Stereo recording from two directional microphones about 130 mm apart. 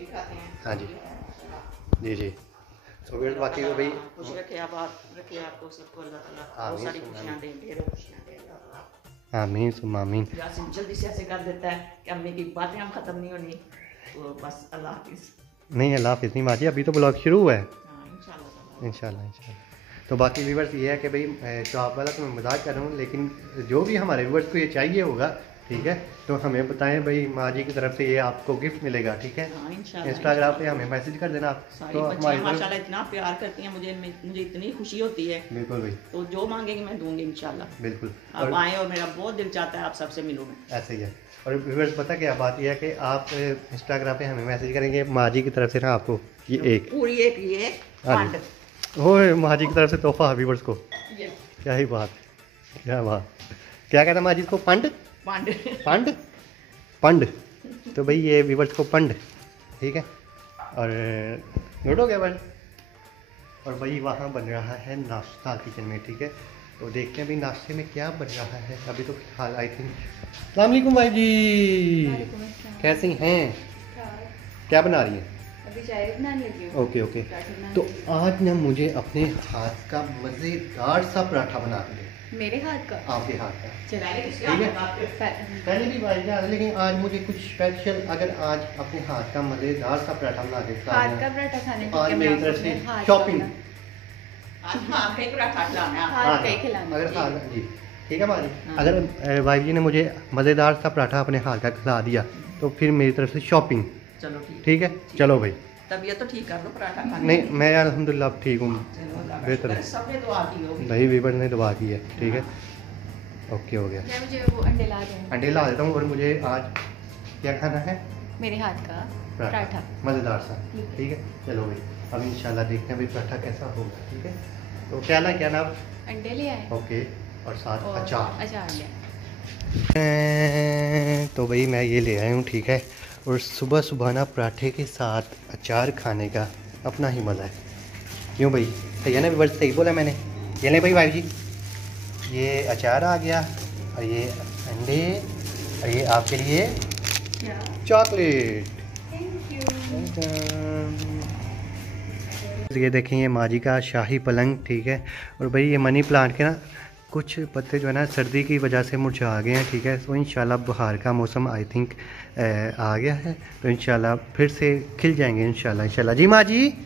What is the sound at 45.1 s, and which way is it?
Speech, 20° left (ahead or behind).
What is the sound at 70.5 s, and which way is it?
Speech, 55° left (ahead or behind).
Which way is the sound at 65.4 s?
20° right (ahead or behind).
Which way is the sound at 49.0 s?
15° left (ahead or behind).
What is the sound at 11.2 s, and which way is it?
Speech, 20° right (ahead or behind).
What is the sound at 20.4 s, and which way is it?
Speech, 15° right (ahead or behind).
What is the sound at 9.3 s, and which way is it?
Speech, 10° left (ahead or behind).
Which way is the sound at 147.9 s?
Centre (ahead or behind).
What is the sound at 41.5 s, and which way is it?
Speech, 15° right (ahead or behind).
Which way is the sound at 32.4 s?
45° right (ahead or behind).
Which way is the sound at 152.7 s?
5° right (ahead or behind).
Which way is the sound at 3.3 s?
25° right (ahead or behind).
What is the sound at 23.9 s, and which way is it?
Speech, 15° right (ahead or behind).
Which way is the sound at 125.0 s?
15° right (ahead or behind).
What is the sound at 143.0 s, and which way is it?
Speech, centre (ahead or behind).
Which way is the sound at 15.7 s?
25° left (ahead or behind).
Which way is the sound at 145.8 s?
10° right (ahead or behind).